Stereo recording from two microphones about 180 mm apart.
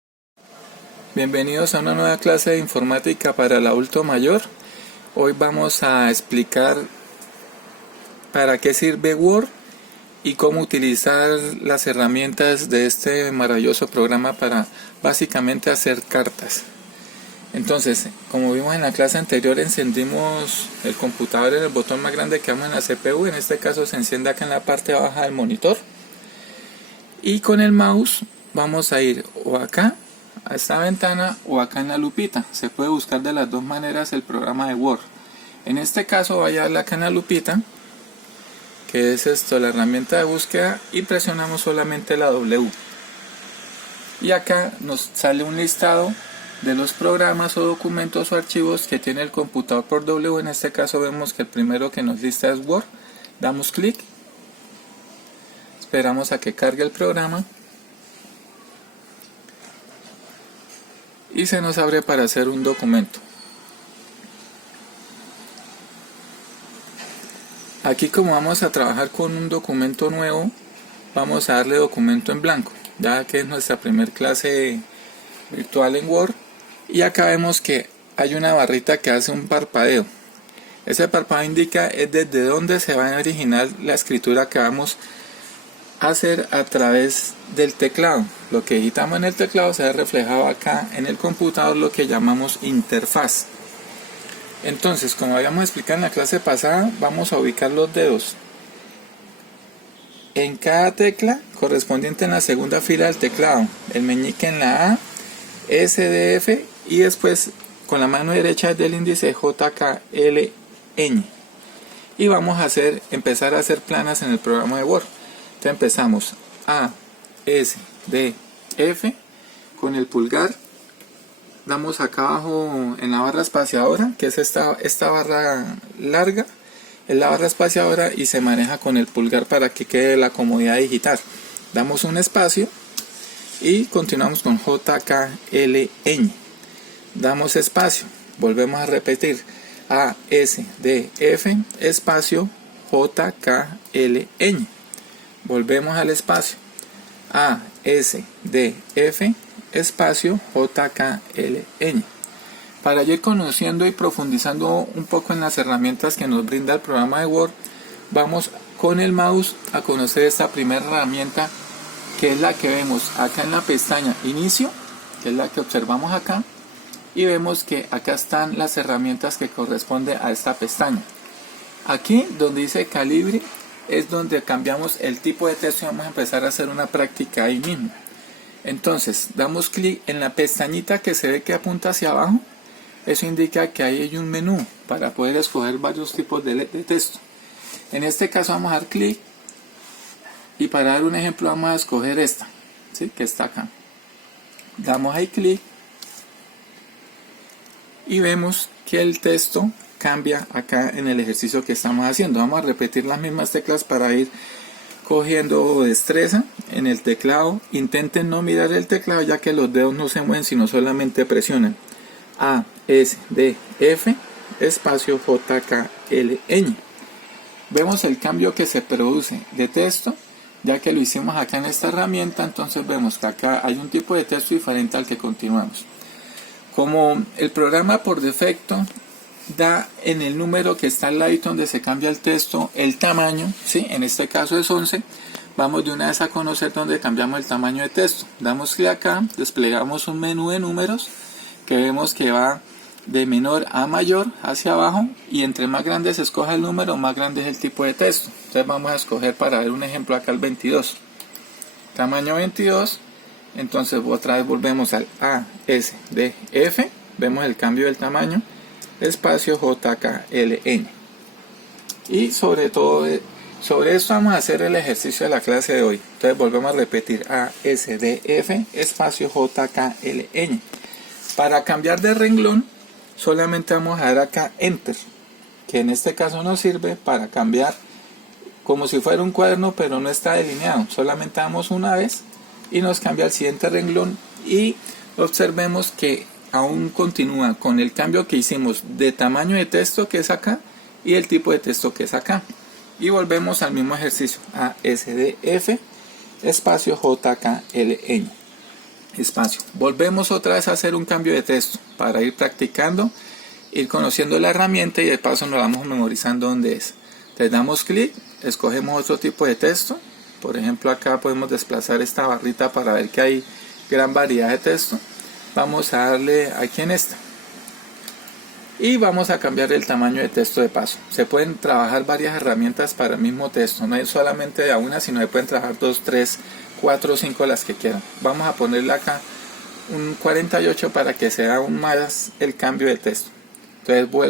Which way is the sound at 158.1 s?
70° right (ahead or behind).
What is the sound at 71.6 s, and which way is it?
Speech, 80° right.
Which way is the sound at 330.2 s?
70° right (ahead or behind).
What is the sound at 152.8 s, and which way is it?
Speech, 70° right (ahead or behind).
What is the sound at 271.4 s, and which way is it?
Speech, 60° right (ahead or behind).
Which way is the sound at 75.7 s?
65° right (ahead or behind).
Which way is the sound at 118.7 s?
40° right (ahead or behind).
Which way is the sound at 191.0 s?
50° right (ahead or behind).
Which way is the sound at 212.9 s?
80° right.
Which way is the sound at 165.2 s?
40° right (ahead or behind).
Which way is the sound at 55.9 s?
65° right (ahead or behind).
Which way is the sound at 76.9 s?
55° right (ahead or behind).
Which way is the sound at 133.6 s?
65° right (ahead or behind).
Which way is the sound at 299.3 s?
55° right (ahead or behind).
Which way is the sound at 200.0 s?
65° right (ahead or behind).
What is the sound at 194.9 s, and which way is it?
Speech, 55° right (ahead or behind).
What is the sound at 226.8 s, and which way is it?
Speech, 65° right (ahead or behind).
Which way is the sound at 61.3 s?
65° right (ahead or behind).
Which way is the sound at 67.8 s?
75° right (ahead or behind).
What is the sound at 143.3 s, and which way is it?
Speech, 70° right (ahead or behind).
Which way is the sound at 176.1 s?
65° right (ahead or behind).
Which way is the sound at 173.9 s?
65° right (ahead or behind).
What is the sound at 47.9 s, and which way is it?
Speech, 55° right (ahead or behind).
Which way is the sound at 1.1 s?
80° right.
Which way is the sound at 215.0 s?
60° right (ahead or behind).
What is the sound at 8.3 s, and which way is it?
Speech, 80° right.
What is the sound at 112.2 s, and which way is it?
Speech, 50° right (ahead or behind).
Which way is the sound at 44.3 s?
55° right (ahead or behind).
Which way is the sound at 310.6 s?
70° right (ahead or behind).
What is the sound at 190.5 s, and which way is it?
Speech, 50° right (ahead or behind).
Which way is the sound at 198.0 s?
85° right.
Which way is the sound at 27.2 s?
80° right.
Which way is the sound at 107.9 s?
55° right (ahead or behind).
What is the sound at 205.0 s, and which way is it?
Speech, 75° right (ahead or behind).